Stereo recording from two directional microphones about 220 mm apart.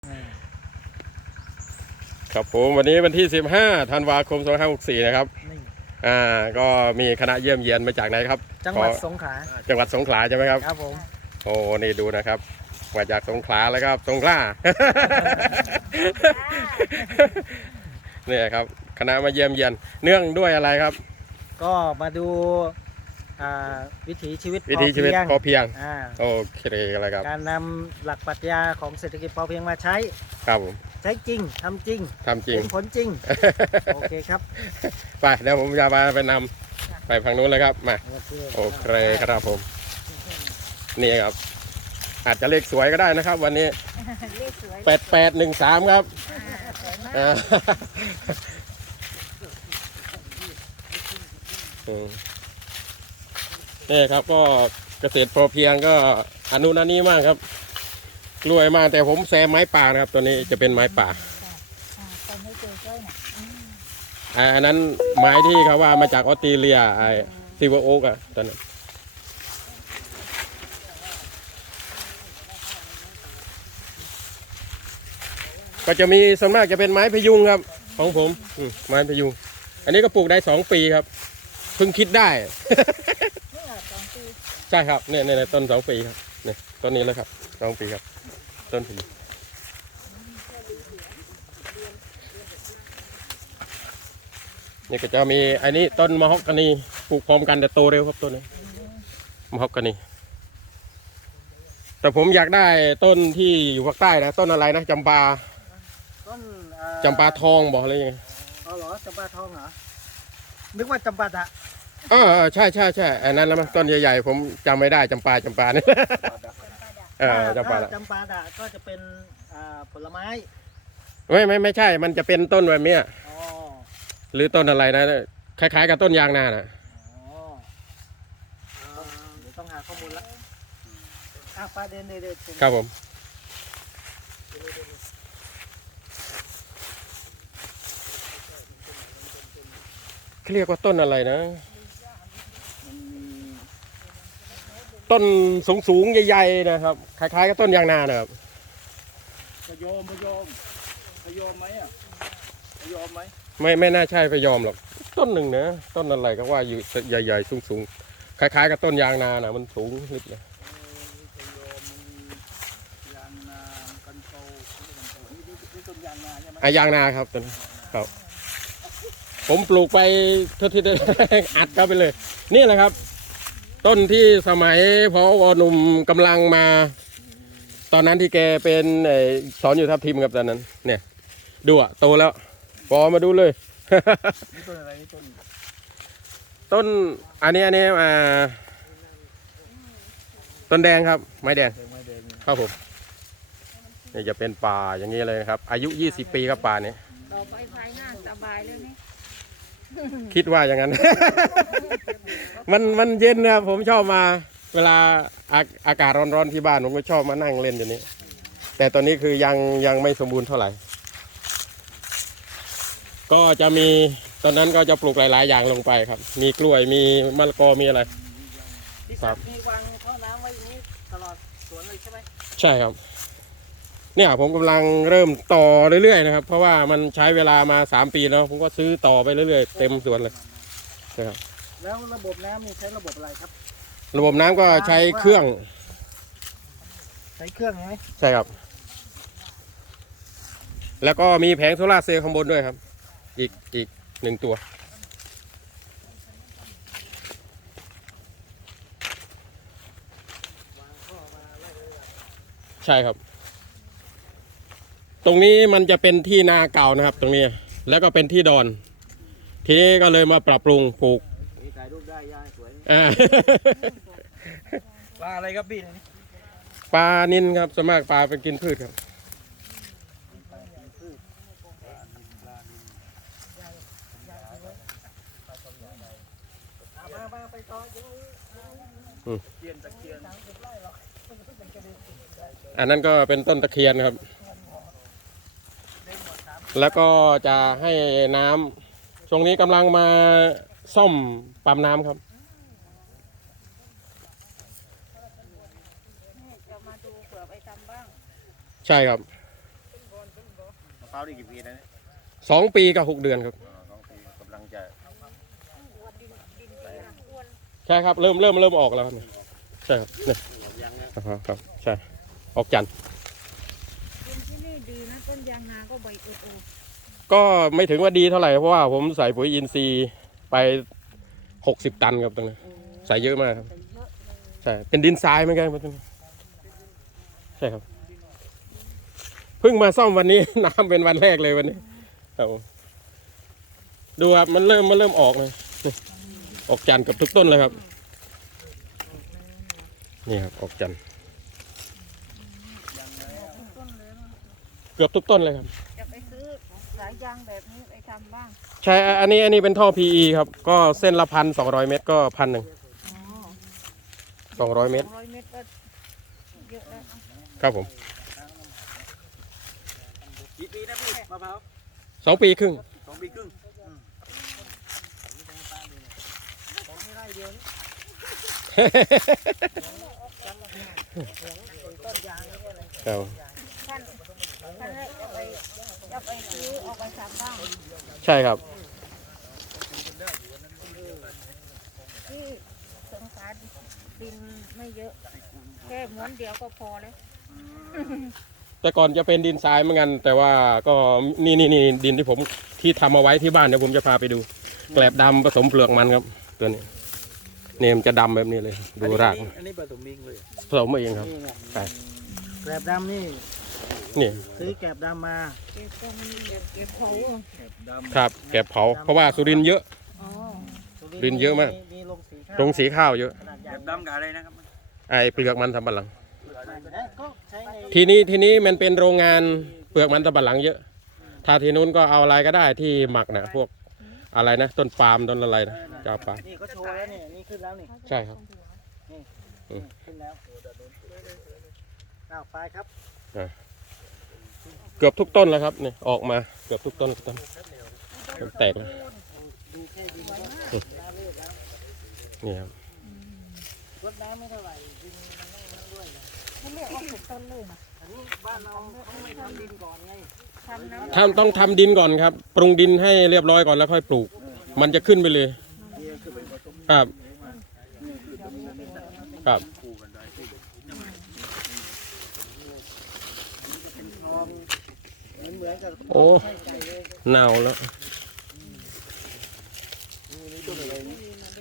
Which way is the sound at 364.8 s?
15° left (ahead or behind).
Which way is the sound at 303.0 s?
55° right (ahead or behind).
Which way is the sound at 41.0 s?
55° right (ahead or behind).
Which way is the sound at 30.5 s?
10° right (ahead or behind).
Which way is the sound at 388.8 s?
25° right (ahead or behind).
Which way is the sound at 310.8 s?
45° left (ahead or behind).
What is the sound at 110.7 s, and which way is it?
Speech, 5° right (ahead or behind).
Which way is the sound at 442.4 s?
10° right (ahead or behind).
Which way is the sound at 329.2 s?
Centre (ahead or behind).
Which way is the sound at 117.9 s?
15° left (ahead or behind).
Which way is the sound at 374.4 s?
30° right (ahead or behind).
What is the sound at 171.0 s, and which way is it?
Speech, 60° right (ahead or behind).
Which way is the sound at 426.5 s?
35° right (ahead or behind).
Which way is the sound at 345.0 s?
25° right (ahead or behind).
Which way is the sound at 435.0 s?
15° right (ahead or behind).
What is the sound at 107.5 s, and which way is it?
Speech, 60° right (ahead or behind).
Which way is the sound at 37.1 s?
60° right (ahead or behind).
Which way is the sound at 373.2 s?
10° right (ahead or behind).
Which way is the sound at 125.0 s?
15° right (ahead or behind).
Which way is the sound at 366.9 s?
10° right (ahead or behind).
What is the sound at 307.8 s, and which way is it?
A man's voice, 25° right (ahead or behind).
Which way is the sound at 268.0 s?
55° right (ahead or behind).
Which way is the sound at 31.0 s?
15° left (ahead or behind).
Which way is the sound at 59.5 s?
60° right (ahead or behind).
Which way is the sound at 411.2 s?
55° right (ahead or behind).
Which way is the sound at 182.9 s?
Centre (ahead or behind).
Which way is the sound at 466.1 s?
40° right (ahead or behind).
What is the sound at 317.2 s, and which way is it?
A man's voice, 10° right (ahead or behind).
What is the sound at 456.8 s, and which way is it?
Speech, 65° right (ahead or behind).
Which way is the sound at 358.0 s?
5° right (ahead or behind).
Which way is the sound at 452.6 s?
30° right (ahead or behind).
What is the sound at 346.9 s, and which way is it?
Speech, 15° right (ahead or behind).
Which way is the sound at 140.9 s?
50° right (ahead or behind).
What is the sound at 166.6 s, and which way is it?
Speech, 15° right (ahead or behind).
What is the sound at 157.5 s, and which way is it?
Speech, 50° right (ahead or behind).